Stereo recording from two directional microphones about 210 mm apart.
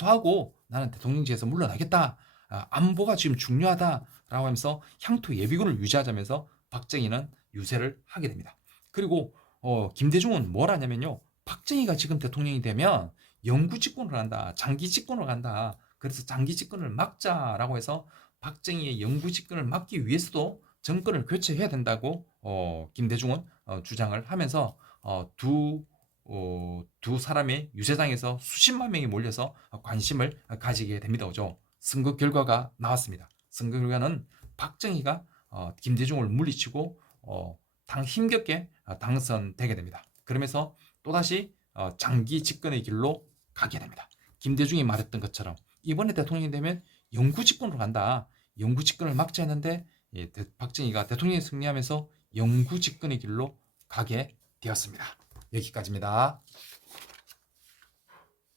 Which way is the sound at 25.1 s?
45° right (ahead or behind).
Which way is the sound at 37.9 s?
40° right (ahead or behind).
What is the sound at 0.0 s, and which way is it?
Speech, 35° right (ahead or behind).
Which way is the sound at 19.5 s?
45° right (ahead or behind).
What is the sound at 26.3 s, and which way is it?
Speech, 40° right (ahead or behind).